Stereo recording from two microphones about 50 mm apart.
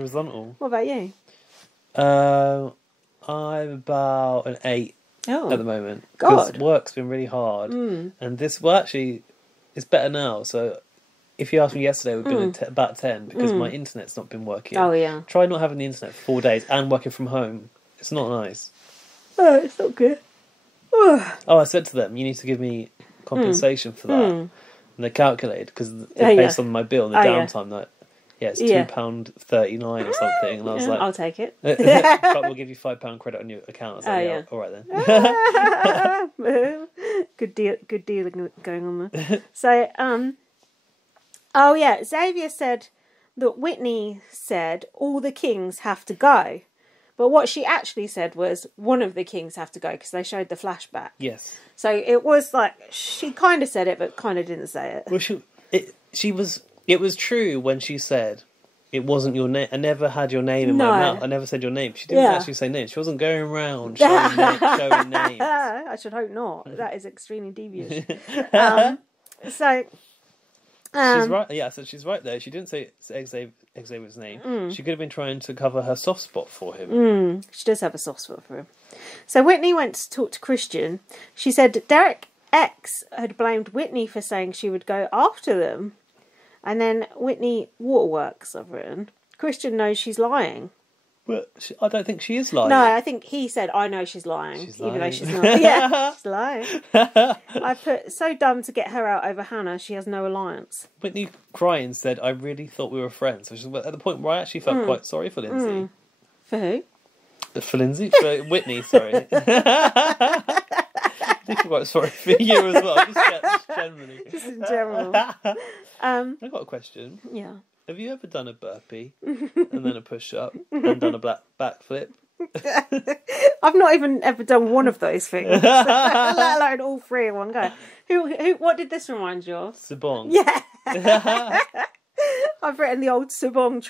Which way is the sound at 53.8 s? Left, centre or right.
Centre.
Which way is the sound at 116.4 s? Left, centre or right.
Left.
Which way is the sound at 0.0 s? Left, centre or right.
Left.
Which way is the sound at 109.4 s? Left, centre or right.
Left.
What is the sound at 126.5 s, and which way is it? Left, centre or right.
A woman's voice, centre.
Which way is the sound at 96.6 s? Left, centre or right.
Left.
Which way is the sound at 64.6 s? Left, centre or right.
Centre.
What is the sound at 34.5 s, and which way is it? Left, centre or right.
Speech, left.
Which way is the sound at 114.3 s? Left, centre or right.
Centre.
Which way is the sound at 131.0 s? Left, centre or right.
Centre.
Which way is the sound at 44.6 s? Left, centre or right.
Centre.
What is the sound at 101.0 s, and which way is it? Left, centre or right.
Speech, left.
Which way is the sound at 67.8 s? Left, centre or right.
Left.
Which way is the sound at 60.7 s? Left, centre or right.
Centre.